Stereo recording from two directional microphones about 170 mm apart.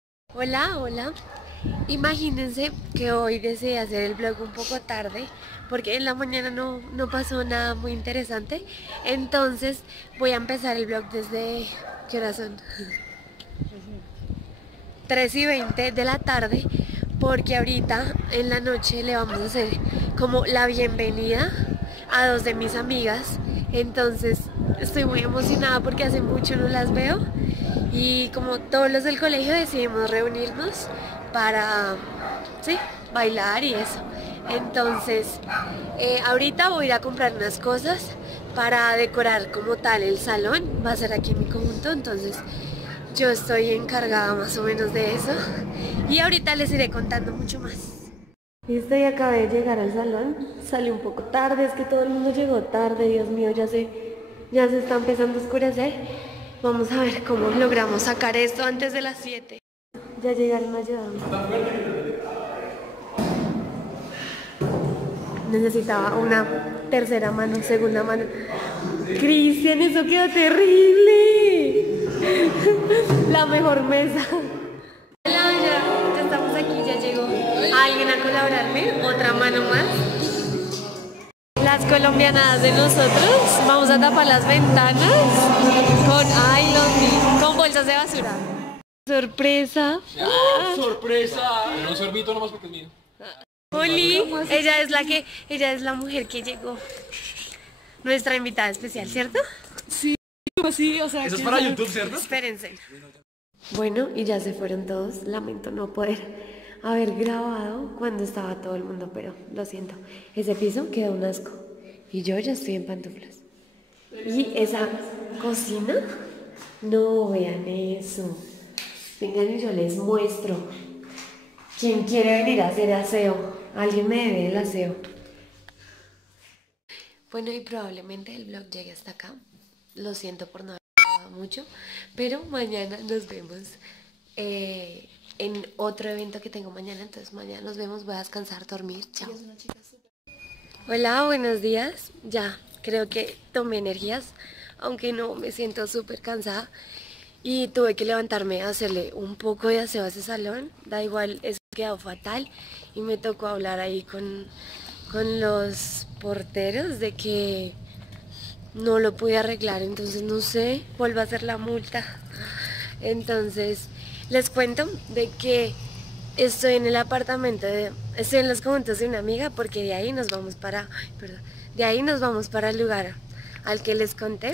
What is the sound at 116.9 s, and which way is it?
A woman's voice, 10° left (ahead or behind).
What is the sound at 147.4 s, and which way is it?
Speech, 10° right (ahead or behind).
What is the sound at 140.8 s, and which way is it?
Speech, 10° right (ahead or behind).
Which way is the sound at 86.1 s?
20° left (ahead or behind).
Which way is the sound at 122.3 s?
5° left (ahead or behind).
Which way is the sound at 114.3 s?
10° left (ahead or behind).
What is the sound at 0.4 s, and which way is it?
Speech, 15° right (ahead or behind).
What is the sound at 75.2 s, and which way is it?
Music, 15° right (ahead or behind).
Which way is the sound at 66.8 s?
10° left (ahead or behind).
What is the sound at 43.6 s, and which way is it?
A woman's voice, 20° right (ahead or behind).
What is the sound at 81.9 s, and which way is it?
Speech, 45° left (ahead or behind).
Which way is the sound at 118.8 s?
15° left (ahead or behind).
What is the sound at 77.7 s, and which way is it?
A woman's voice, 5° right (ahead or behind).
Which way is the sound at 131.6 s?
15° right (ahead or behind).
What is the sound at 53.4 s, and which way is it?
A woman's voice, 5° right (ahead or behind).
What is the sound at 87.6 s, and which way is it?
Speech, 40° left (ahead or behind).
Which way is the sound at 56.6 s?
10° right (ahead or behind).